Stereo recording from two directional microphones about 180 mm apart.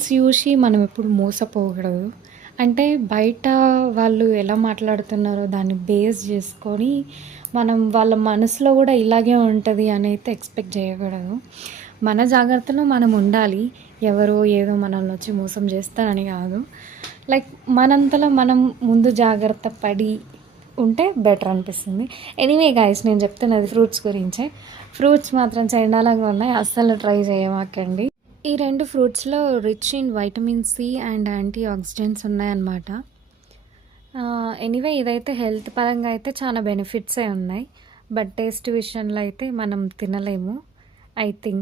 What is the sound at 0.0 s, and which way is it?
A woman's voice, 45° right (ahead or behind).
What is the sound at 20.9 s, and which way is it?
A woman's voice, 30° right (ahead or behind).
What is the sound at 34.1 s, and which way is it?
A woman's voice, 30° right (ahead or behind).